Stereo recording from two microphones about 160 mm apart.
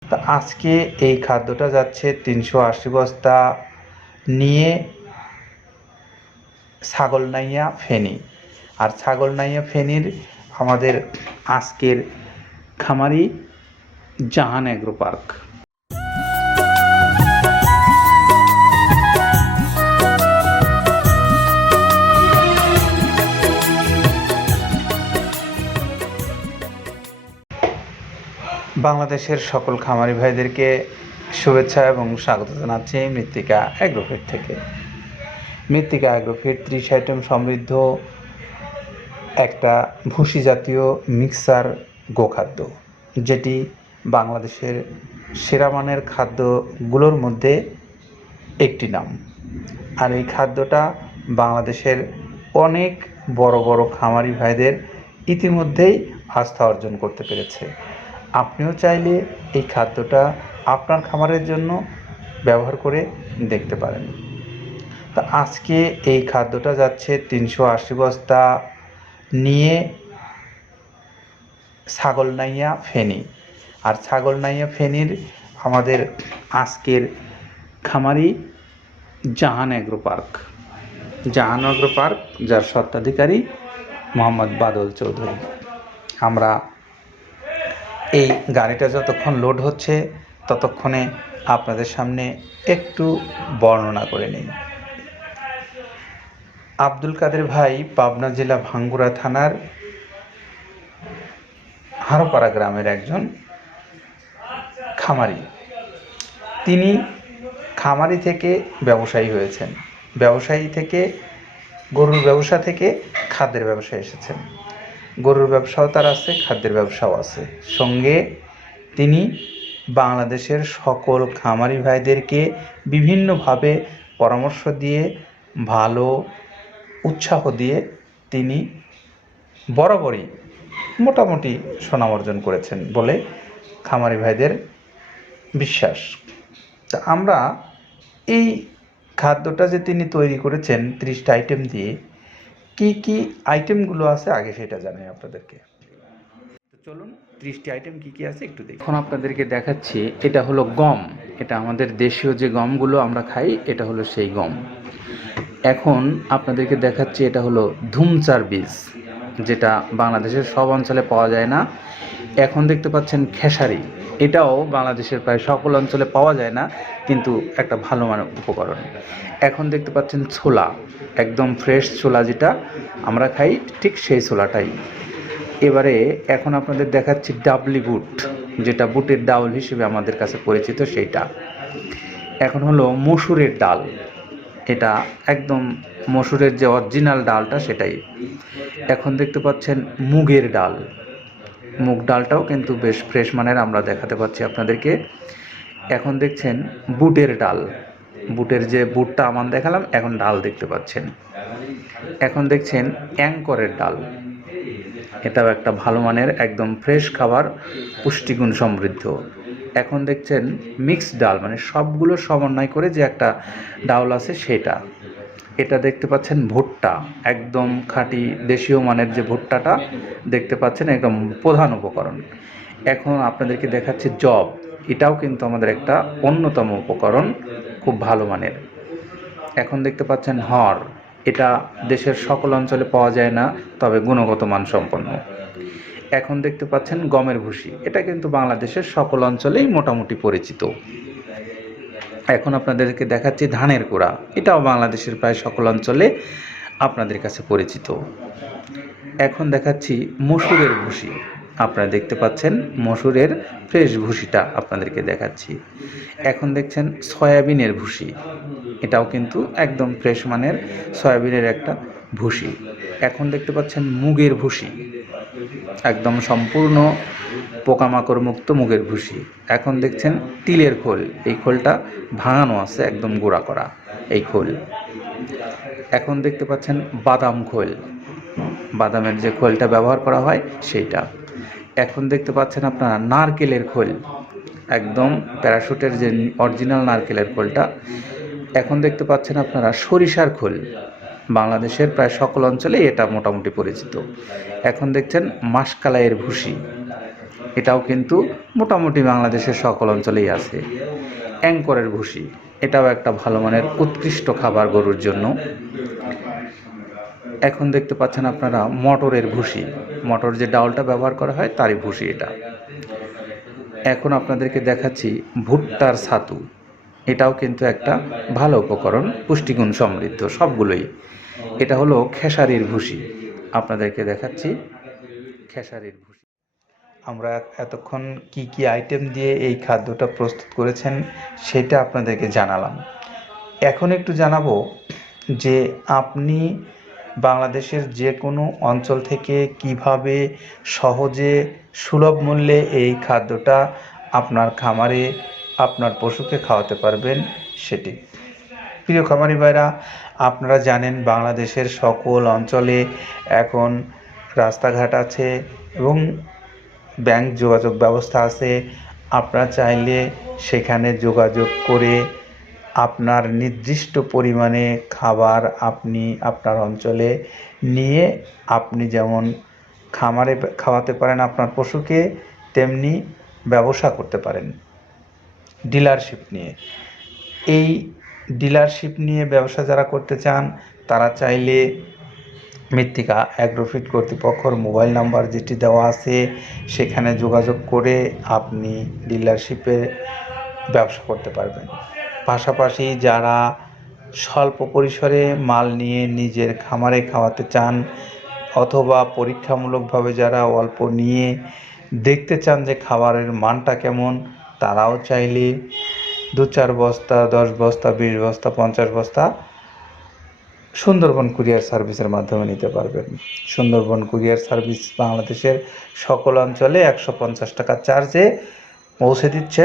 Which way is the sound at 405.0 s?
5° left (ahead or behind).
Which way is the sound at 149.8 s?
15° left (ahead or behind).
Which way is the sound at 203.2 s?
20° right (ahead or behind).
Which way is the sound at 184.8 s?
15° right (ahead or behind).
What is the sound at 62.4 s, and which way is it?
Speech, 15° left (ahead or behind).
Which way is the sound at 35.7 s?
25° left (ahead or behind).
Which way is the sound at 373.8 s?
5° left (ahead or behind).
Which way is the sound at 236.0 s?
15° right (ahead or behind).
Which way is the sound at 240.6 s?
5° right (ahead or behind).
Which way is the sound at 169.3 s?
10° right (ahead or behind).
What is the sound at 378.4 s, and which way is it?
Speech, 5° left (ahead or behind).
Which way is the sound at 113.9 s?
15° left (ahead or behind).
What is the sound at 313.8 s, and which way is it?
Speech, 10° right (ahead or behind).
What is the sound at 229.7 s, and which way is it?
Speech, 15° right (ahead or behind).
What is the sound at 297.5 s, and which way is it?
A man's voice, 10° right (ahead or behind).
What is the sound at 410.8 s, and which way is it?
Speech, 15° left (ahead or behind).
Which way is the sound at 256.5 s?
10° right (ahead or behind).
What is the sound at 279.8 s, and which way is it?
A man's voice, 10° right (ahead or behind).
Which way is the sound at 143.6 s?
5° left (ahead or behind).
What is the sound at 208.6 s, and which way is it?
Speech, 15° right (ahead or behind).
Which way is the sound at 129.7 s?
10° left (ahead or behind).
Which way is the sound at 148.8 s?
15° right (ahead or behind).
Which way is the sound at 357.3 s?
20° left (ahead or behind).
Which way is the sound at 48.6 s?
15° left (ahead or behind).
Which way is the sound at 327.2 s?
10° left (ahead or behind).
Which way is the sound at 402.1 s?
15° left (ahead or behind).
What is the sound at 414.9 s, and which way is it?
Speech, 20° left (ahead or behind).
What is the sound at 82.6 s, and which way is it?
Speech, 30° left (ahead or behind).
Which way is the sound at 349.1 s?
5° left (ahead or behind).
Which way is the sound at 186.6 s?
15° right (ahead or behind).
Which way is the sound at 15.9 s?
Centre (ahead or behind).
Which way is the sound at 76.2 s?
20° left (ahead or behind).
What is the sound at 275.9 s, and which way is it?
Speech, 15° right (ahead or behind).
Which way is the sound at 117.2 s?
30° left (ahead or behind).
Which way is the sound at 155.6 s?
20° right (ahead or behind).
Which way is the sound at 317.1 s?
10° right (ahead or behind).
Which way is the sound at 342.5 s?
5° right (ahead or behind).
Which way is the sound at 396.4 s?
20° left (ahead or behind).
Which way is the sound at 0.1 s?
15° left (ahead or behind).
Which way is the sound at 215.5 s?
10° right (ahead or behind).